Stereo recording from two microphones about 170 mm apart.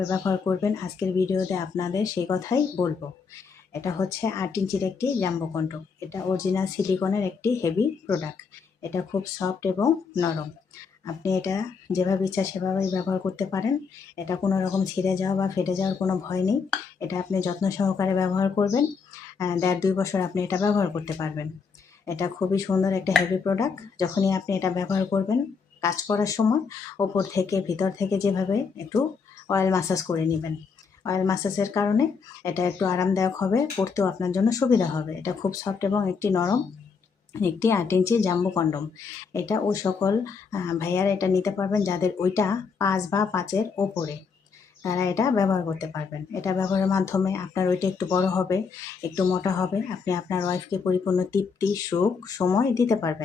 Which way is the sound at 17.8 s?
20° left (ahead or behind).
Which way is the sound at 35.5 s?
20° left (ahead or behind).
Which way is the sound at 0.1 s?
15° left (ahead or behind).